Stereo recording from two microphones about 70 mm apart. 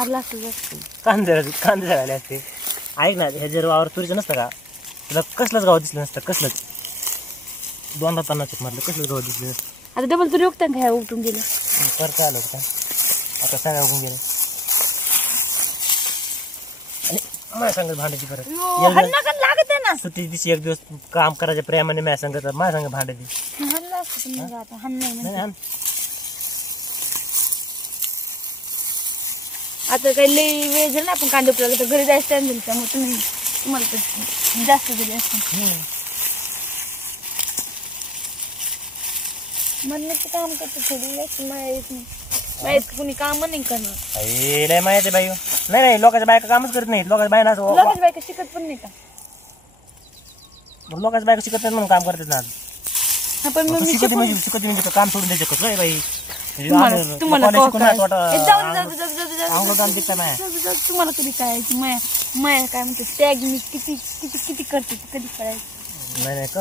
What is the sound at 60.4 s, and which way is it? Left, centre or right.
Speech, right.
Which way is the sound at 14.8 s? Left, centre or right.
Left.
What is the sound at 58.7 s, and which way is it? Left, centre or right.
Insect, right.